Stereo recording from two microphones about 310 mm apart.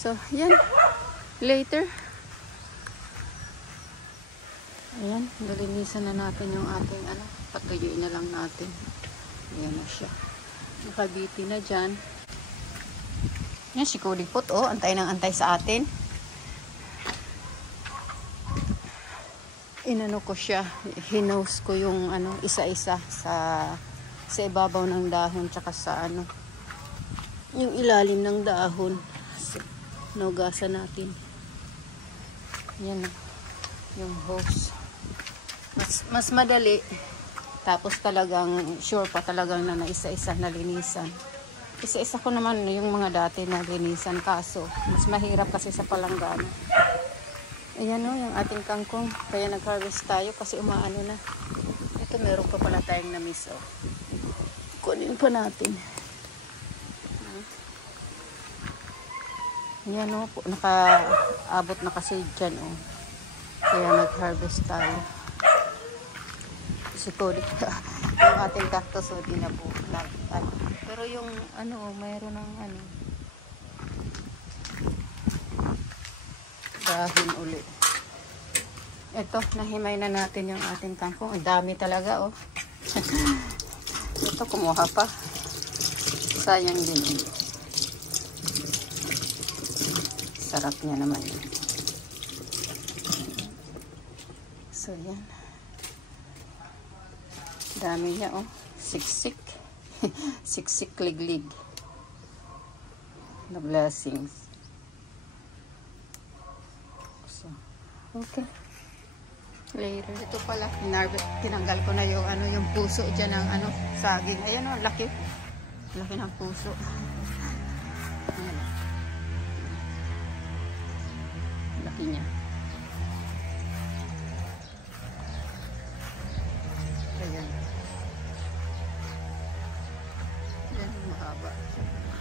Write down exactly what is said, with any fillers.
So, yan. Later. Ayan, nalinisan na natin yung ating ano, patuyuin na lang natin. Ayan na siya. Nakabiti na dyan. Yan, si Kulipot, oh. Antay ng antay sa atin. Inano ko siya. Hinose ko yung ano, isa-isa sa, sa ibabaw ng dahon tsaka sa ano, yung ilalim ng dahon. Naugasan natin. Yan yung hose. Mas, mas madali. Tapos talagang sure pa talagang na isa-isa na linisan. Isa-isa ko naman yung mga dati na linisan. Kaso mas mahirap kasi sa palanggana. Ayan o, yung ating kangkong. Kaya nag-harvest tayo kasi umaano na. Ito meron pa pala tayong na-miss o. Kunin pa natin. Yan o, naka-abot na kasi dyan o. Kaya nag-harvest tayo. Si Kodik, yung ating cactus o, di na po. Pero yung ano, mayroon ng ano, dahon ulit. Ito, nahimay na natin yung ating kangkong. Ang dami talaga o. Ito, kumuha pa. Sayang din. Sarap niya naman yun. So, yan. Dami niya, oh. Siksik. Siksik liglig. The blessings. So, okay. Later. Ito pala, tinanggal ko na yung, ano, yung puso dyan ng, ano, saging. Ayan, oh, laki. Laki ng puso. Ayan. Laki niya. Ayan. Ayan, mahaba.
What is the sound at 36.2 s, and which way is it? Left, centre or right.
Speech, left.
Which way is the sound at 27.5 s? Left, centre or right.
Left.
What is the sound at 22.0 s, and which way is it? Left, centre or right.
Speech, centre.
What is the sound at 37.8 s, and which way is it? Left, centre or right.
Speech, centre.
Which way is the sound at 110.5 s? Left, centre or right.
Centre.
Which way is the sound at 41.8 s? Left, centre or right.
Centre.